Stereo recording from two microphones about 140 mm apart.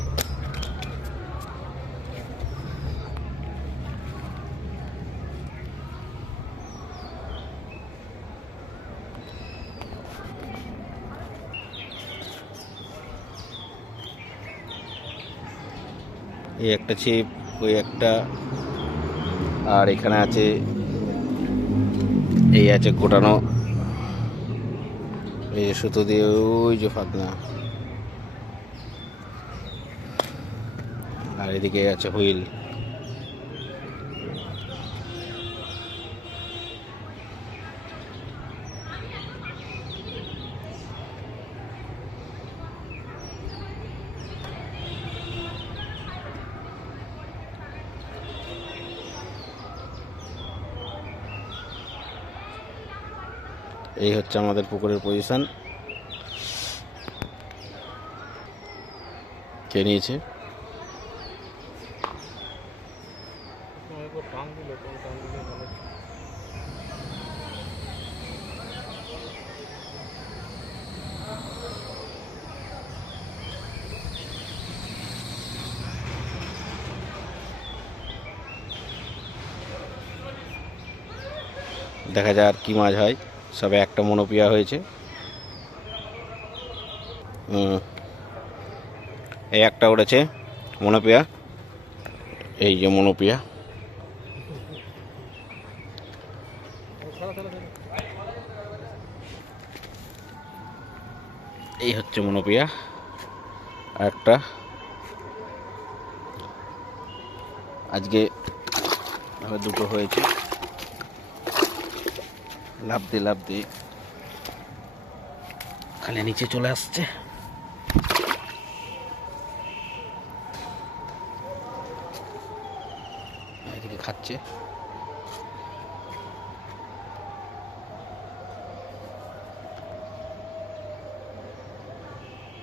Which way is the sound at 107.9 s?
5° left (ahead or behind).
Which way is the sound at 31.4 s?
20° left (ahead or behind).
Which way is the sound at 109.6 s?
15° right (ahead or behind).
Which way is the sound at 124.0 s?
Centre (ahead or behind).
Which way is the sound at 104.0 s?
5° left (ahead or behind).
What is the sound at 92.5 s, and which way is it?
Speech, 15° left (ahead or behind).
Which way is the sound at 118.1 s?
5° right (ahead or behind).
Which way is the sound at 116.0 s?
Centre (ahead or behind).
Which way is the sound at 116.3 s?
10° right (ahead or behind).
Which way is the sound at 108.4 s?
25° left (ahead or behind).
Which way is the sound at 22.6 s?
Centre (ahead or behind).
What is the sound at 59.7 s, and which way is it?
Speech, centre (ahead or behind).